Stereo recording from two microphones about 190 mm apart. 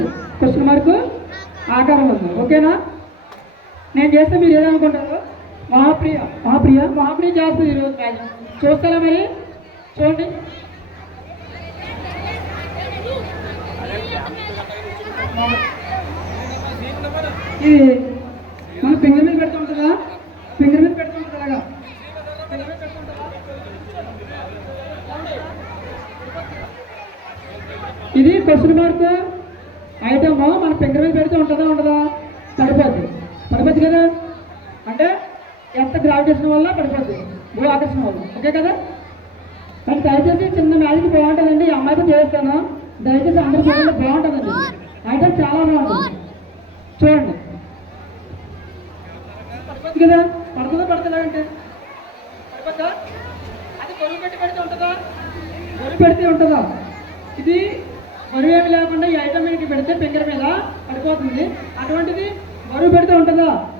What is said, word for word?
Question mark ఆకారం ఉంది. ఓకేనా? నేను చేస్తే మీరు ఏదనుకుంటారు? మహాప్రియ మహాప్రియ మహాప్రియ చేస్తుంది ఈరోజు మ్యాచ్. చూస్తారా మరి? చూడండి. ఇది మనం ఫింగర్ మీద పెడుతుంటుందా? ఫింగర్ మీద పెడుతుంటుంది అలాగా. ఫింగర్ మీద పెడుతుంటుందా? ఇది క్వశ్చన్ మార్క్ ఐటమ్ మన ఫింగర్ మీద పెడితే ఉంటుందా ఉండదా? పడిపోద్ది. పడిపోద్ది కదా? అంటే ఎంత గ్రావిటేషన్ వల్ల పడిపోద్ది, భూ ఆకర్షణ వల్ల. ఓకే కదా? కానీ దయచేసి చిన్న మ్యాజిక్ బాగుంటుందండి. ఈ అమ్మాయితో చేస్తాను, దయచేసి అందరూ చూడండి, బాగుంటుందండి. ఐటమ్ చాలా బాగుంటుంది. చూడండి. పడిపోద్ది కదా? పడుతుందా పడుతుందా అంటే పడిపోద్దా? అది గొరువు పెట్టి పెడితే ఉంటుందా? గొరువు పెడితే ఉంటుందా? ఇది బరువు ఏమి లేకుండా ఈ ఐటమ్ పెడితే ఫింగర్ మీద పడిపోతుంది. అటువంటిది బరువు పెడితే ఉంటుందా?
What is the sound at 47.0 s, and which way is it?
A man's voice, 55° right (ahead or behind).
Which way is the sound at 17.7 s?
60° right (ahead or behind).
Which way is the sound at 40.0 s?
55° right (ahead or behind).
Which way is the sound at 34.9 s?
60° right (ahead or behind).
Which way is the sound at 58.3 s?
55° right (ahead or behind).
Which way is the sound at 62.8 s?
55° right (ahead or behind).